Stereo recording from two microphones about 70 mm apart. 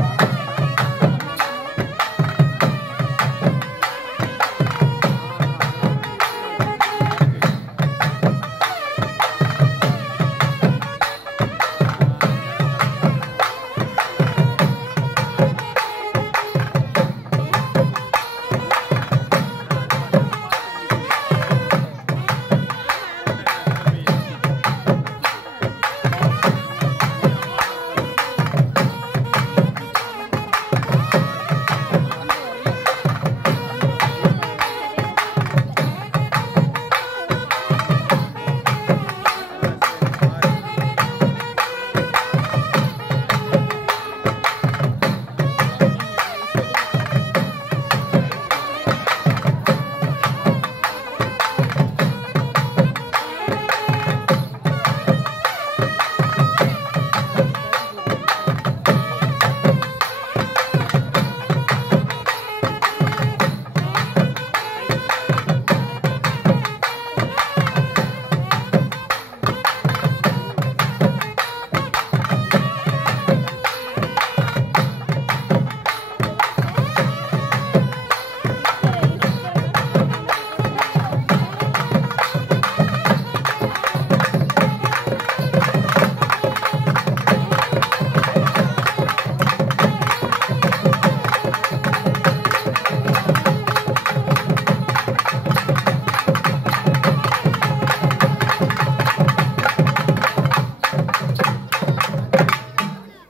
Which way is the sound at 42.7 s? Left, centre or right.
Centre.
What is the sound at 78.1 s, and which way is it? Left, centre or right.
Music, right.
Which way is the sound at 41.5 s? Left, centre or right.
Right.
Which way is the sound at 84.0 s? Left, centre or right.
Right.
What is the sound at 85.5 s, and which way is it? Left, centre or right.
Music, right.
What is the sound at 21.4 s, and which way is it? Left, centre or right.
Music, right.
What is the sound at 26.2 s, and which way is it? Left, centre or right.
Music, right.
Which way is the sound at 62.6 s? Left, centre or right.
Right.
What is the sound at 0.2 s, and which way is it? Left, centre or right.
Music, right.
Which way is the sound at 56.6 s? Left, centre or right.
Right.